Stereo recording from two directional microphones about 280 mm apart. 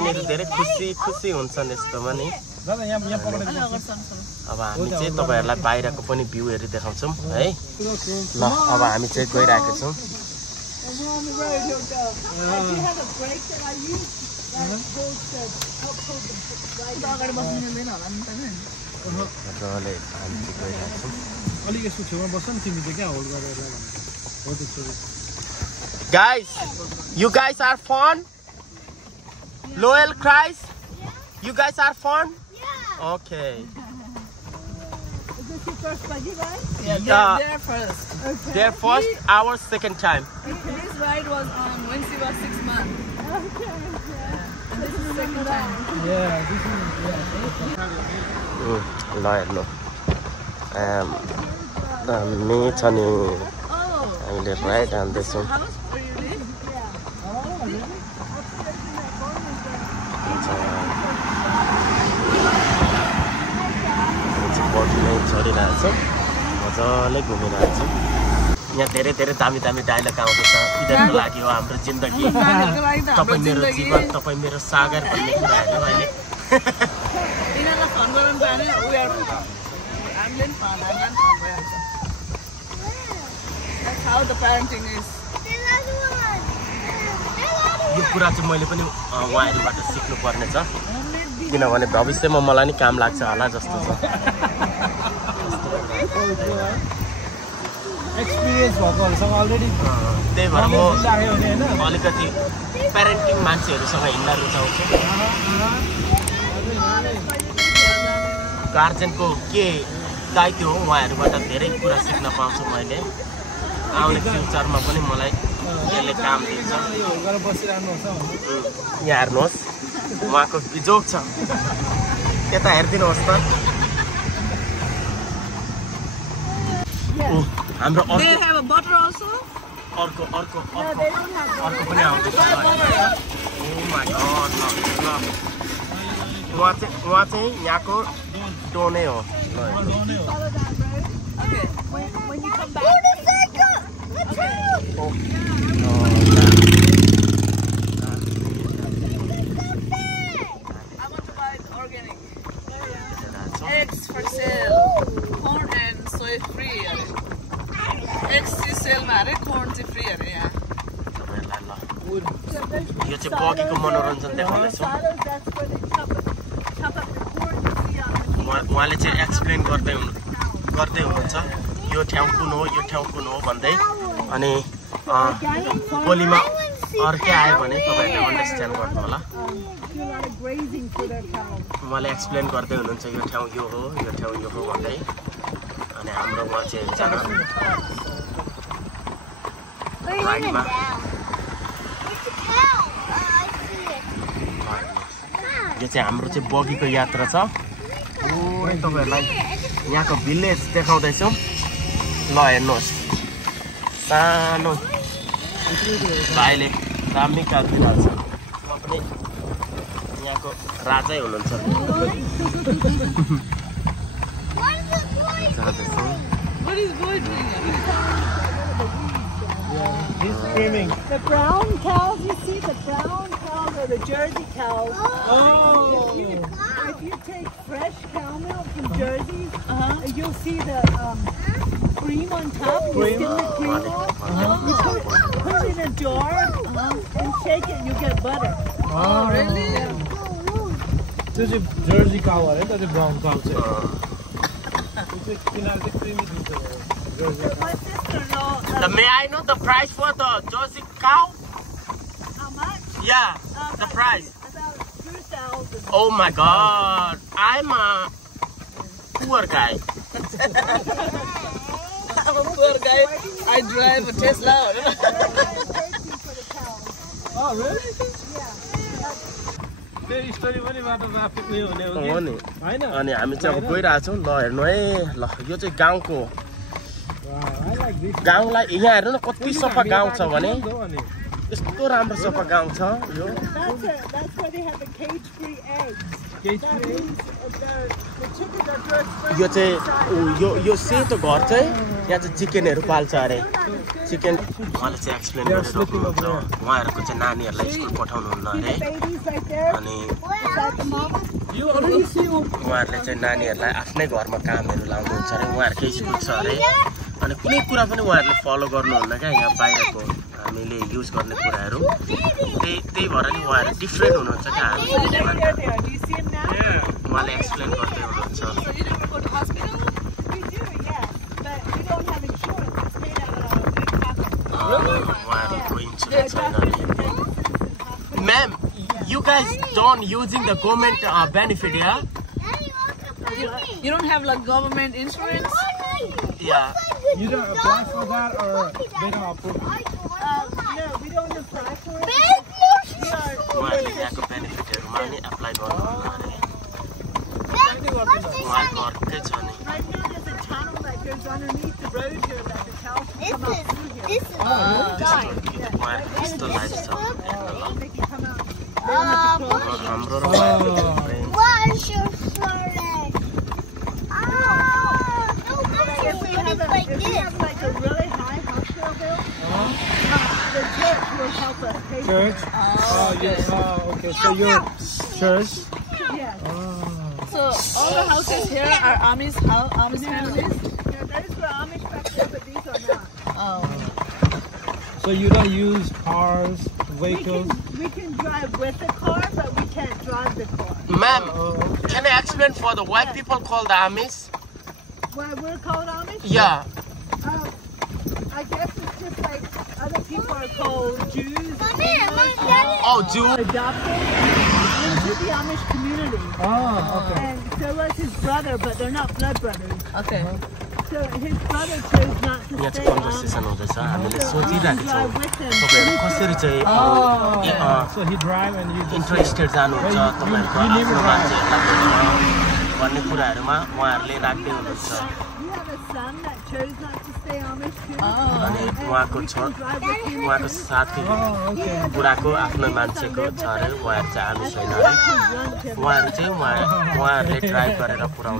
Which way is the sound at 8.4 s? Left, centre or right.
Centre.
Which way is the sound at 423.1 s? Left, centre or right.
Centre.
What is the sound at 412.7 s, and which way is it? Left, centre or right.
Speech, centre.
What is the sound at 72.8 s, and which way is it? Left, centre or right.
Speech, left.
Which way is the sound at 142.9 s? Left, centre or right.
Left.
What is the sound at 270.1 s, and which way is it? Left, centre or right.
Speech, left.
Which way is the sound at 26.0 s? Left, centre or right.
Centre.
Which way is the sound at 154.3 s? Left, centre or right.
Left.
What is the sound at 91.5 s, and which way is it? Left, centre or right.
Speech, centre.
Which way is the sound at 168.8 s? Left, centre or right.
Centre.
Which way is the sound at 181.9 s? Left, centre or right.
Centre.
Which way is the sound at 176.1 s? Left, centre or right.
Centre.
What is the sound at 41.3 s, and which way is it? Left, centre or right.
Speech, left.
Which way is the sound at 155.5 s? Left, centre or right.
Left.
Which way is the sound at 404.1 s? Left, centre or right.
Left.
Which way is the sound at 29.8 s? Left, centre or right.
Centre.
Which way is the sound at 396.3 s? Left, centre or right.
Centre.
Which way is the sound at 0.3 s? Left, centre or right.
Centre.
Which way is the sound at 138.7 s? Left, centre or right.
Centre.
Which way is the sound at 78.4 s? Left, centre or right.
Left.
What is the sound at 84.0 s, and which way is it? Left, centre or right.
Speech, left.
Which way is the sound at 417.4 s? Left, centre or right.
Centre.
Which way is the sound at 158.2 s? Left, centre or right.
Left.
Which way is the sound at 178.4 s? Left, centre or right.
Centre.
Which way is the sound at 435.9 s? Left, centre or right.
Centre.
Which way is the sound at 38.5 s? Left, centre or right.
Centre.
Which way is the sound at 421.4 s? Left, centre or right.
Centre.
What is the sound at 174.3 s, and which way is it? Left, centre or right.
Speech, centre.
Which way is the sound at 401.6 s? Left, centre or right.
Left.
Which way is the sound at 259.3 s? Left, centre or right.
Centre.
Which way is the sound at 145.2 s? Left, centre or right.
Left.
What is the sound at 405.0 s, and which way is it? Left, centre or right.
Speech, centre.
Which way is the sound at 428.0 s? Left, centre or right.
Left.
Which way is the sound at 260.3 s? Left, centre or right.
Left.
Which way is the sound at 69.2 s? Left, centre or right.
Centre.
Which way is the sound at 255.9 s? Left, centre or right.
Centre.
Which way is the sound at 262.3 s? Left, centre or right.
Left.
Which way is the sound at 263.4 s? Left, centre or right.
Left.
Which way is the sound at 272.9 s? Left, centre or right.
Centre.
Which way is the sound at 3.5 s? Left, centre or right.
Left.